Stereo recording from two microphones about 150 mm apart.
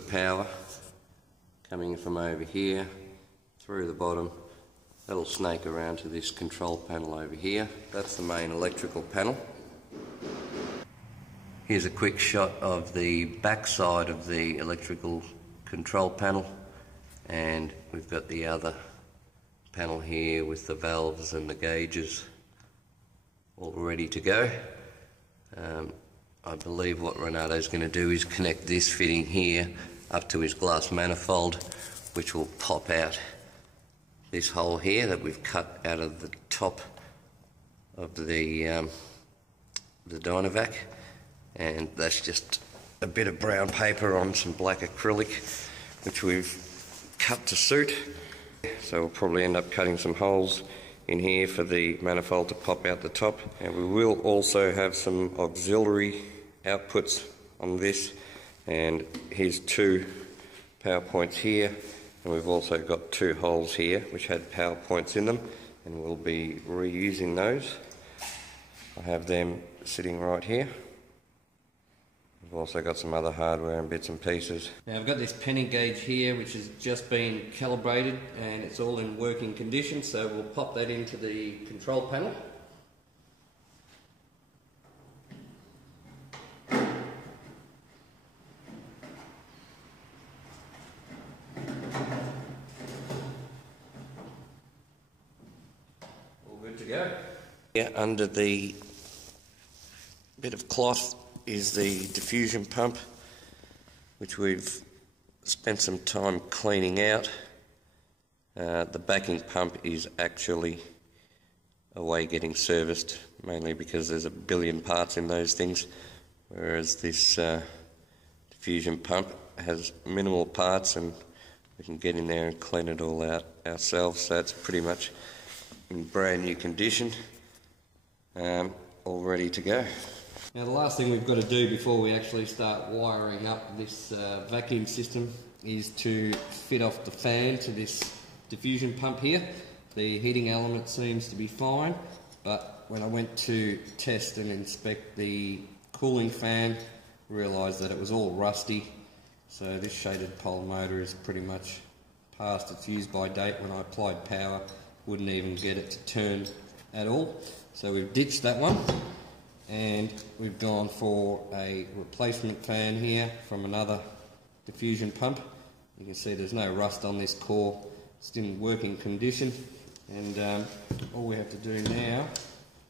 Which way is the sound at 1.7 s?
Centre (ahead or behind).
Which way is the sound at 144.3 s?
50° left (ahead or behind).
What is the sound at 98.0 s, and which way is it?
A man's voice, 5° left (ahead or behind).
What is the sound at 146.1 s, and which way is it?
Speech, 45° left (ahead or behind).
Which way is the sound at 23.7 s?
10° left (ahead or behind).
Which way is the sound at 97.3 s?
Centre (ahead or behind).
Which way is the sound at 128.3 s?
20° left (ahead or behind).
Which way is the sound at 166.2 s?
45° left (ahead or behind).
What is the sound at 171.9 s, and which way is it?
Speech, 45° left (ahead or behind).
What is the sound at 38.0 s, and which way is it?
Speech, 5° left (ahead or behind).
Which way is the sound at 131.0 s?
45° left (ahead or behind).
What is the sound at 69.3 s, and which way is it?
Speech, 10° left (ahead or behind).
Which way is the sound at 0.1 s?
5° left (ahead or behind).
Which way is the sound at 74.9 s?
45° right (ahead or behind).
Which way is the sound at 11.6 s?
10° left (ahead or behind).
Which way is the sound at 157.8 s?
45° left (ahead or behind).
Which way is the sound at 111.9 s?
10° left (ahead or behind).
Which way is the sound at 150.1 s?
50° left (ahead or behind).